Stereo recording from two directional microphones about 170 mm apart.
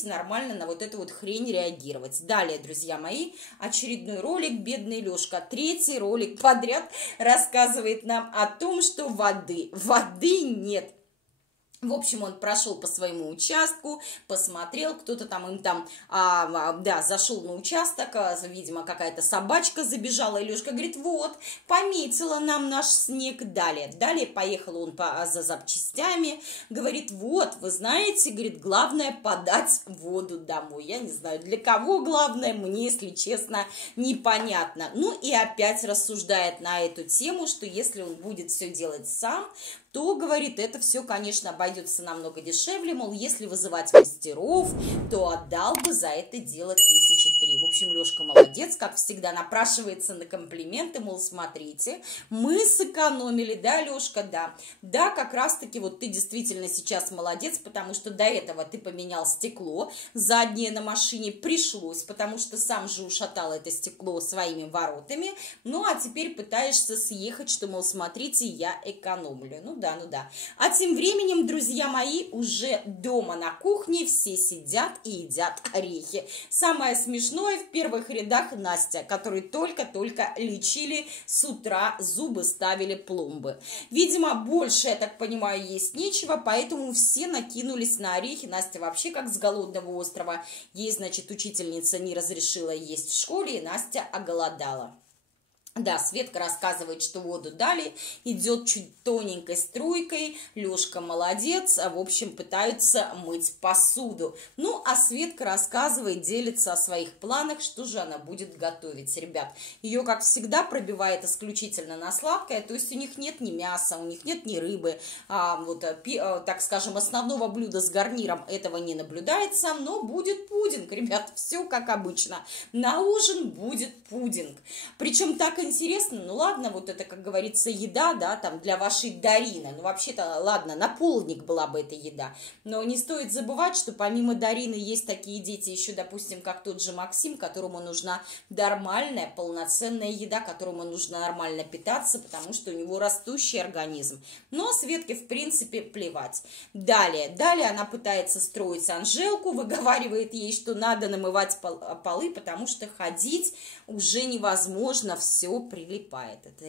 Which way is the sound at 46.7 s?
Centre (ahead or behind).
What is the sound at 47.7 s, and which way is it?
Speech, 15° left (ahead or behind).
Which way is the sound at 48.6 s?
25° left (ahead or behind).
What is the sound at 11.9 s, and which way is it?
Speech, 30° left (ahead or behind).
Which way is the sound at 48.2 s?
Centre (ahead or behind).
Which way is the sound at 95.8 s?
35° left (ahead or behind).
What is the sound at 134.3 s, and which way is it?
A woman's voice, 25° left (ahead or behind).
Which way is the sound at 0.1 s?
35° left (ahead or behind).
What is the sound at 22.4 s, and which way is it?
A woman's voice, 30° left (ahead or behind).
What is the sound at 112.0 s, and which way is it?
Speech, 35° left (ahead or behind).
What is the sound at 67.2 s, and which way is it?
A woman's voice, 25° left (ahead or behind).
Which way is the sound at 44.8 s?
30° left (ahead or behind).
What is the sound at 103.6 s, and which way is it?
Speech, 40° left (ahead or behind).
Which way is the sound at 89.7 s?
30° left (ahead or behind).